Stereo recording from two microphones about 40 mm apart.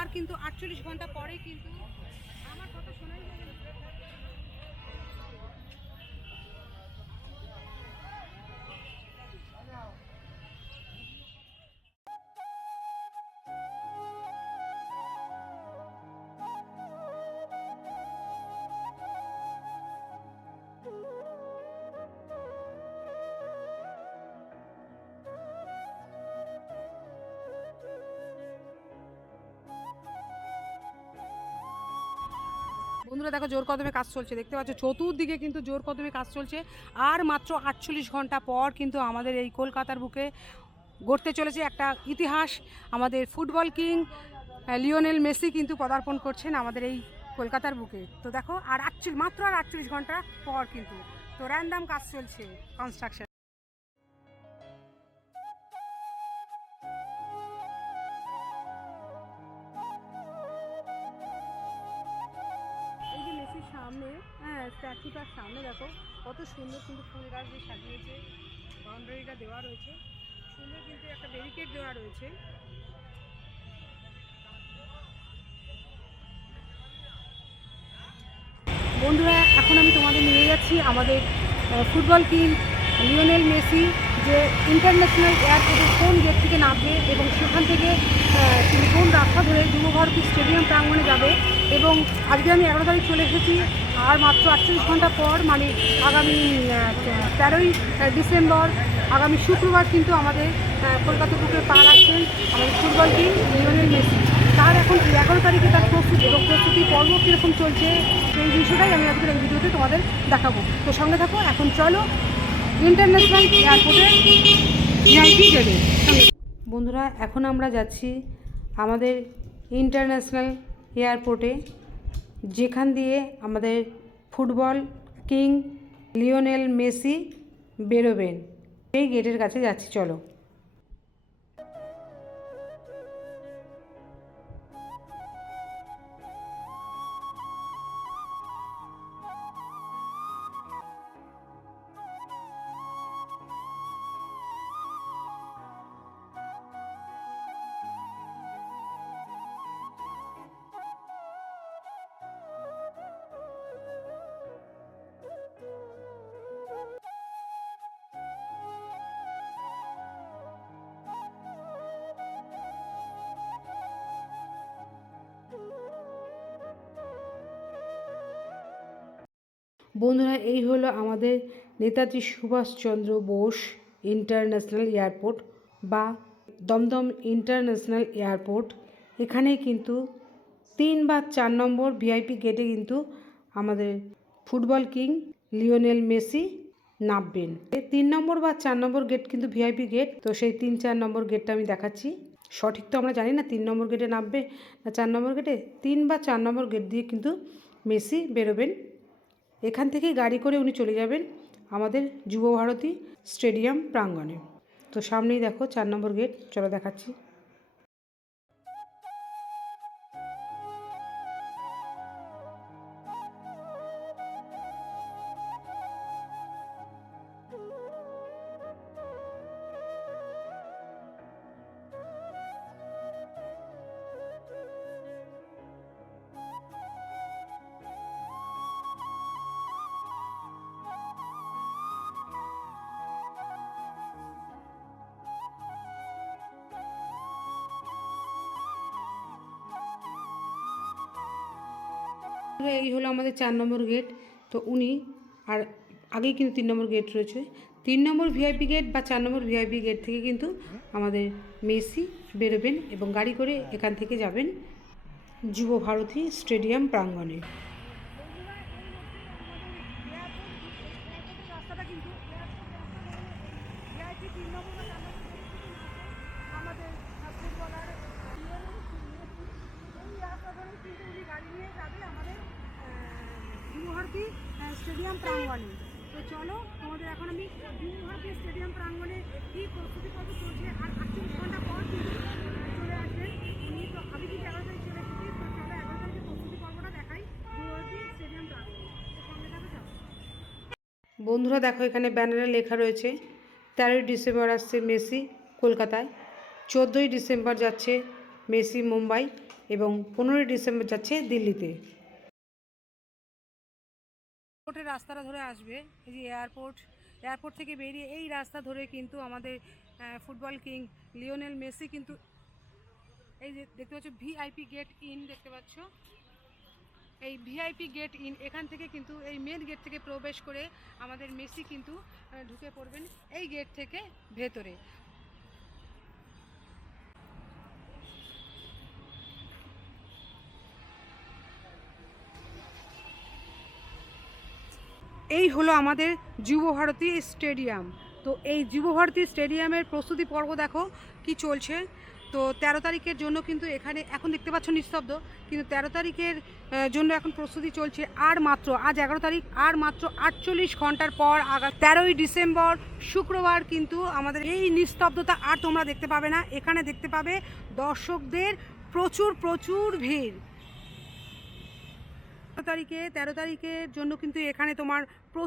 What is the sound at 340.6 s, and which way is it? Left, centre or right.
Speech, centre.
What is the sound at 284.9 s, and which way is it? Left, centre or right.
Vehicle, right.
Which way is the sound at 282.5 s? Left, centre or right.
Left.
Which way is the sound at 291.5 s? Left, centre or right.
Left.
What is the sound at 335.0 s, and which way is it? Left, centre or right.
A woman's voice, centre.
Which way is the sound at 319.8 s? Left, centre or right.
Centre.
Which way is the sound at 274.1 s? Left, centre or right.
Right.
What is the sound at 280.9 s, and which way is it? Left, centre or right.
A woman's voice, left.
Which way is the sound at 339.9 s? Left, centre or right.
Right.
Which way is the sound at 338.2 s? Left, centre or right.
Right.